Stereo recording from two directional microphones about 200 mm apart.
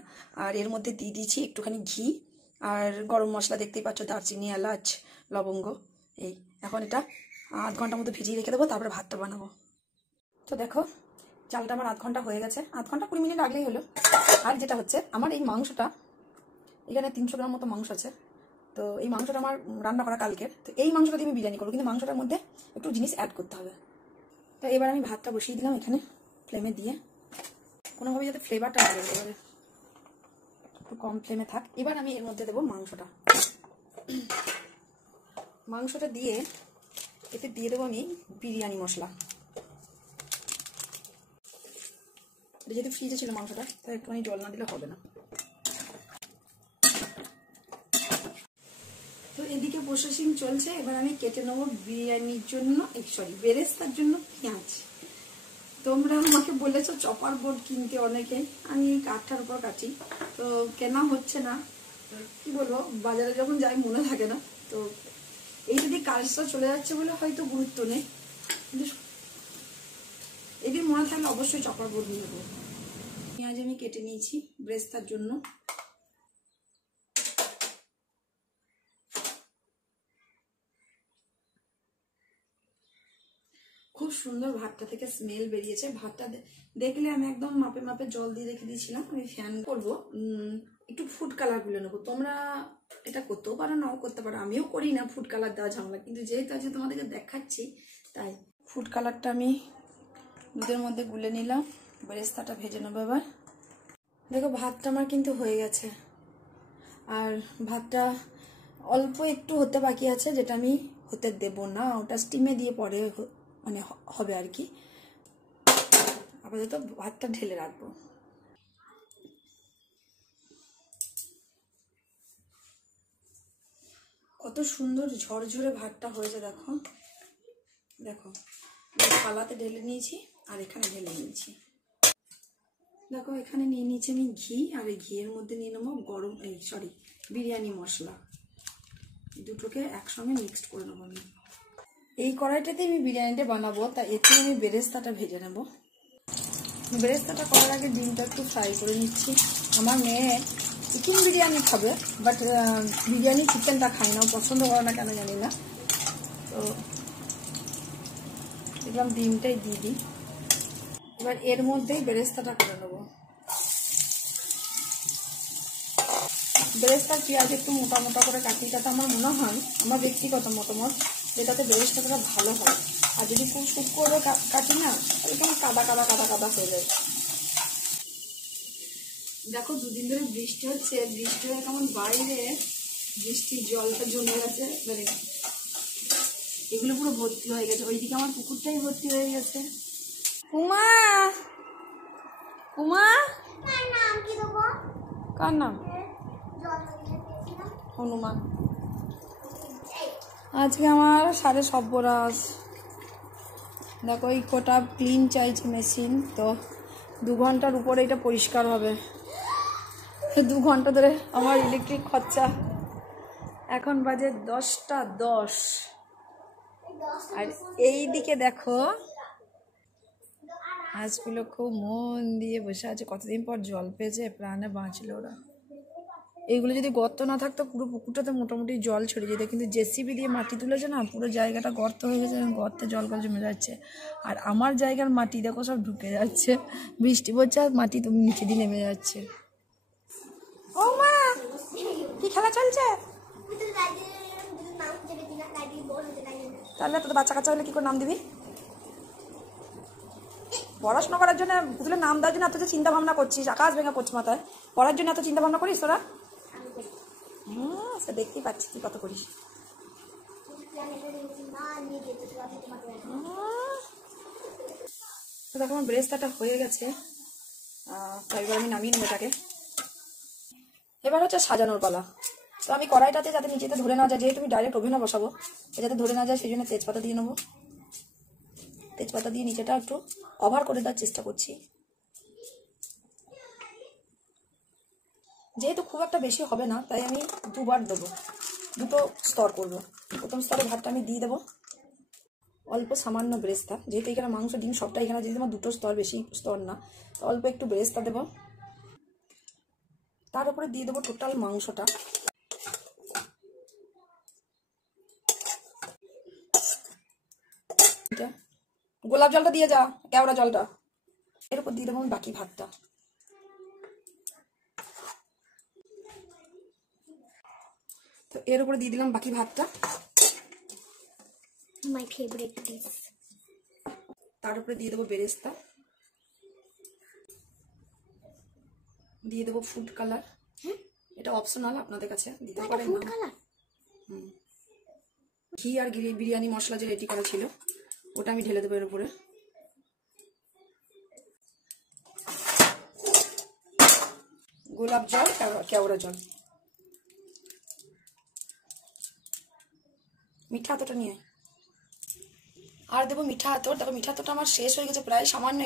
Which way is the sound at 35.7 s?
15° left (ahead or behind).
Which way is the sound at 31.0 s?
15° left (ahead or behind).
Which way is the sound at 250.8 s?
5° left (ahead or behind).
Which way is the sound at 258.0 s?
10° left (ahead or behind).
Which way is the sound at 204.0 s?
25° left (ahead or behind).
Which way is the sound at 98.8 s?
Centre (ahead or behind).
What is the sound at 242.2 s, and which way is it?
A woman's voice, 5° left (ahead or behind).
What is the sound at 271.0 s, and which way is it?
Speech, 5° left (ahead or behind).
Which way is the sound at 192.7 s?
5° right (ahead or behind).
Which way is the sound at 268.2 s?
5° left (ahead or behind).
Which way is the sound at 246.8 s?
Centre (ahead or behind).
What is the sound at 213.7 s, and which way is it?
Speech, 5° left (ahead or behind).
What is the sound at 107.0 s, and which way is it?
A woman's voice, 20° left (ahead or behind).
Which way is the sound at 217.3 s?
5° left (ahead or behind).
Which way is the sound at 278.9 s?
5° left (ahead or behind).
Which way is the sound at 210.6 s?
15° left (ahead or behind).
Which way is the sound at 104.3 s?
Centre (ahead or behind).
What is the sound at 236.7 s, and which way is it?
Speech, 15° left (ahead or behind).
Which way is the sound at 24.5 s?
10° left (ahead or behind).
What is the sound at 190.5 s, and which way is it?
Cat, 10° left (ahead or behind).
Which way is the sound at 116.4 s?
5° left (ahead or behind).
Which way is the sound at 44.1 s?
Centre (ahead or behind).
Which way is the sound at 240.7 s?
15° left (ahead or behind).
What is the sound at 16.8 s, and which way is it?
Speech, 10° left (ahead or behind).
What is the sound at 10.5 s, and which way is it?
Speech, 10° left (ahead or behind).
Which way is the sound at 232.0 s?
20° left (ahead or behind).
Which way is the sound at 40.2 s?
5° left (ahead or behind).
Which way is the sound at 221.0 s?
Centre (ahead or behind).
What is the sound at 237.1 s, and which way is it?
A woman's voice, 15° left (ahead or behind).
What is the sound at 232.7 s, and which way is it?
Speech, 10° left (ahead or behind).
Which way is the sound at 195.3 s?
10° left (ahead or behind).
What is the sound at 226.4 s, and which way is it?
Speech, 10° left (ahead or behind).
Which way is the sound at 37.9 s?
10° left (ahead or behind).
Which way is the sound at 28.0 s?
10° left (ahead or behind).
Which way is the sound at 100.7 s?
Centre (ahead or behind).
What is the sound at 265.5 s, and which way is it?
Speech, centre (ahead or behind).